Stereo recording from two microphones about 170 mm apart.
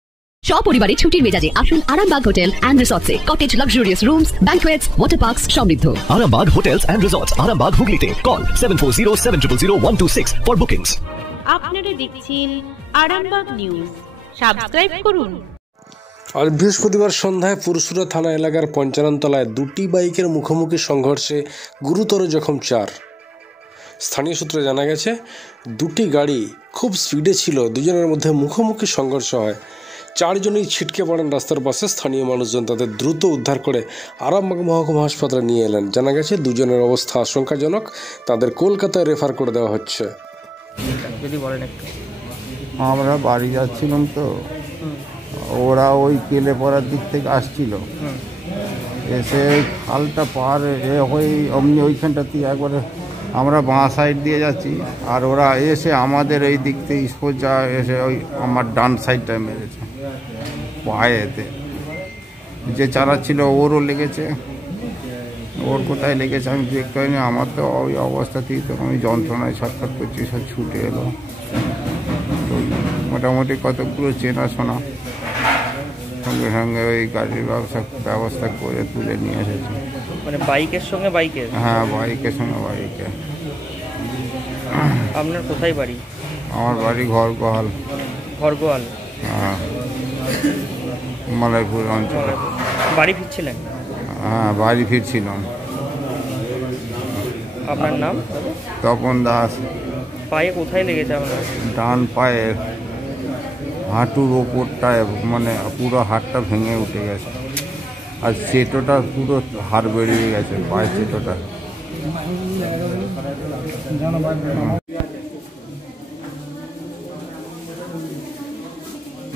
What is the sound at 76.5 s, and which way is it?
Speech, centre (ahead or behind).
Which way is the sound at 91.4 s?
10° right (ahead or behind).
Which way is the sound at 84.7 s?
5° right (ahead or behind).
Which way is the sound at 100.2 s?
Centre (ahead or behind).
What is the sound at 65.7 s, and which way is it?
A man's voice, 10° right (ahead or behind).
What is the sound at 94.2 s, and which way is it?
Speech, 5° right (ahead or behind).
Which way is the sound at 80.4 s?
Centre (ahead or behind).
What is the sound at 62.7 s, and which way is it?
A man's voice, 15° right (ahead or behind).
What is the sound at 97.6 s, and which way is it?
Speech, centre (ahead or behind).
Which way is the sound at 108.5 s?
10° right (ahead or behind).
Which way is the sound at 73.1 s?
5° right (ahead or behind).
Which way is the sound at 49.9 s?
15° right (ahead or behind).